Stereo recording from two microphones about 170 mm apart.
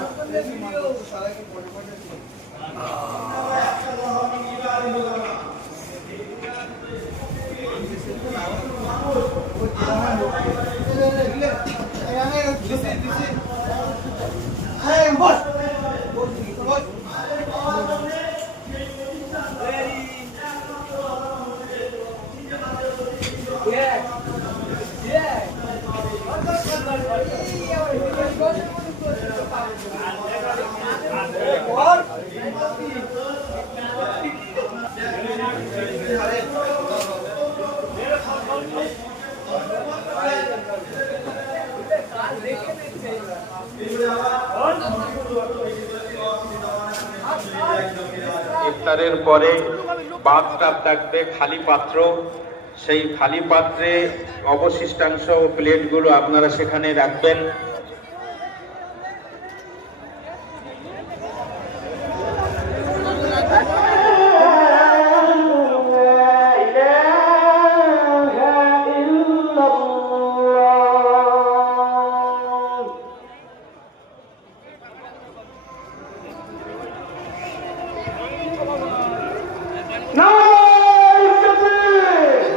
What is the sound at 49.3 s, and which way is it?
A man's voice, 10° left (ahead or behind).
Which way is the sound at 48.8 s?
5° right (ahead or behind).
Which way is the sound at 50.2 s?
40° left (ahead or behind).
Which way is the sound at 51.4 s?
55° left (ahead or behind).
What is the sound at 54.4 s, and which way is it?
A man's voice, 85° left.